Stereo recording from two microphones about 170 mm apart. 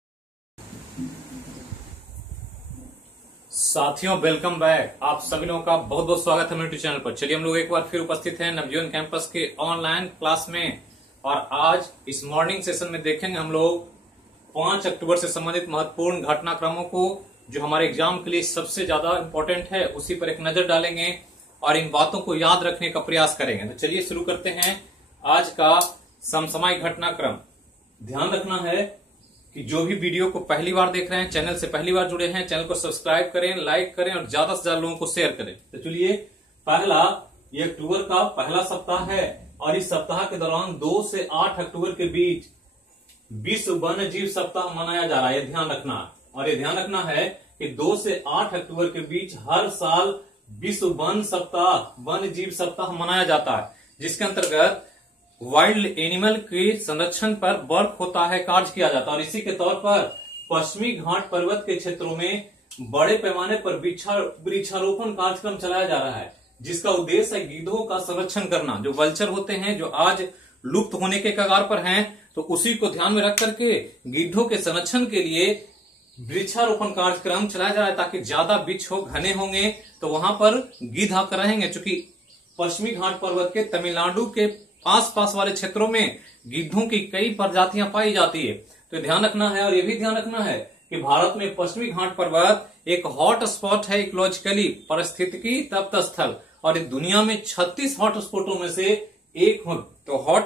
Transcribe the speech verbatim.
साथियों welcome back. आप सभी लोगों का बहुत बहुत स्वागत है मेरे यूट्यूब चैनल पर। चलिए हम लोग एक बार फिर उपस्थित हैं नवजीवन कैंपस के ऑनलाइन क्लास में, और आज इस मॉर्निंग सेशन में देखेंगे हम लोग पांच अक्टूबर से संबंधित महत्वपूर्ण घटनाक्रमों को जो हमारे एग्जाम के लिए सबसे ज्यादा इंपॉर्टेंट है, उसी पर एक नजर डालेंगे और इन बातों को याद रखने का प्रयास करेंगे। तो चलिए शुरू करते हैं आज का समसामयिक घटनाक्रम। ध्यान रखना है कि जो भी वीडियो को पहली बार देख रहे हैं, चैनल से पहली बार जुड़े हैं, चैनल को सब्सक्राइब करें, लाइक करें और ज्यादा से ज्यादा लोगों को शेयर करें। तो चलिए, पहला ये अक्टूबर का पहला सप्ताह है और इस सप्ताह के दौरान दो से आठ अक्टूबर के बीच विश्व वन्य जीव सप्ताह मनाया जा रहा है। ये ध्यान रखना और ये ध्यान रखना है कि दो से आठ अक्टूबर के बीच हर साल विश्व वन सप्ताह वन्य जीव सप्ताह मनाया जाता है, जिसके अंतर्गत वाइल्ड एनिमल के संरक्षण पर वर्क होता है, कार्य किया जाता है। और इसी के तौर पर पश्चिमी घाट पर्वत के क्षेत्रों में बड़े पैमाने पर वृक्षारोपण कार्यक्रम चलाया जा रहा है, जिसका उद्देश्य है गिद्धों का संरक्षण करना। जो वल्चर होते हैं जो आज लुप्त होने के कगार पर हैं, तो उसी को ध्यान में रख करके गिद्धों के संरक्षण के लिए वृक्षारोपण कार्यक्रम चलाया जा रहा है, ताकि ज्यादा वृक्ष हो, घने होंगे तो वहां पर गिद्ध आकर रहेंगे। चूंकि पश्चिमी घाट पर्वत के तमिलनाडु के आसपास वाले क्षेत्रों में गिद्धों की कई प्रजातियां पाई जाती है, तो ध्यान रखना है। और यह भी ध्यान रखना है कि भारत में पश्चिमी घाट पर्वत एक हॉट स्पॉट है, इकोलॉजिकली पारिस्थितिकी तप्त स्थल, और दुनिया में छत्तीस हॉट स्पॉटों में से एक हो। तो हॉट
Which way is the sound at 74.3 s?
Centre (ahead or behind).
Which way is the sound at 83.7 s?
5° right (ahead or behind).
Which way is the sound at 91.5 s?
10° right (ahead or behind).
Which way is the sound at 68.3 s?
Centre (ahead or behind).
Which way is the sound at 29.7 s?
Centre (ahead or behind).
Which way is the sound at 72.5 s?
25° left (ahead or behind).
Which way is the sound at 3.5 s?
Centre (ahead or behind).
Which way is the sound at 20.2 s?
5° right (ahead or behind).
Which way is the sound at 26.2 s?
10° left (ahead or behind).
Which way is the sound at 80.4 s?
Centre (ahead or behind).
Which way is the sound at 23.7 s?
20° left (ahead or behind).